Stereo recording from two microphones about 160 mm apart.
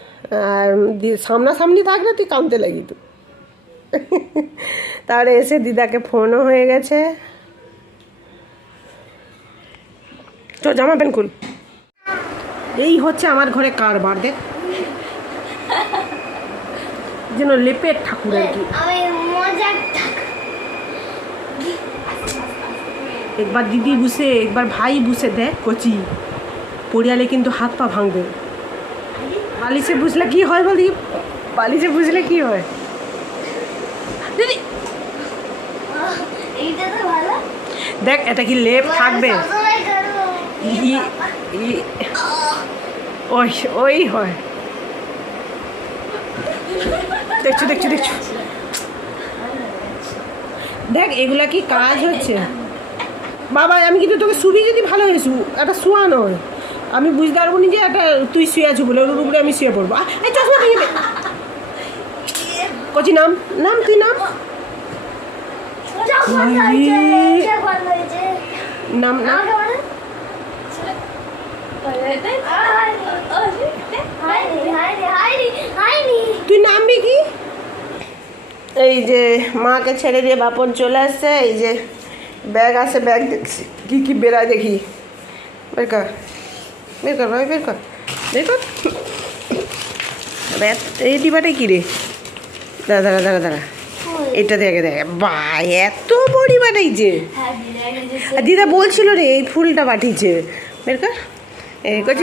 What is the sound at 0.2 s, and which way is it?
A woman's voice, 30° right (ahead or behind).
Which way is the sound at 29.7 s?
Centre (ahead or behind).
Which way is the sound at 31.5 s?
10° right (ahead or behind).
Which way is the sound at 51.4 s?
35° right (ahead or behind).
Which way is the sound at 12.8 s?
20° right (ahead or behind).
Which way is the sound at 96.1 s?
15° right (ahead or behind).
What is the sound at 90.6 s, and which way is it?
Speech, 10° right (ahead or behind).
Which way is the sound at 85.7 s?
20° right (ahead or behind).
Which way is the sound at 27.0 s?
Centre (ahead or behind).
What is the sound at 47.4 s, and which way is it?
Speech, 20° right (ahead or behind).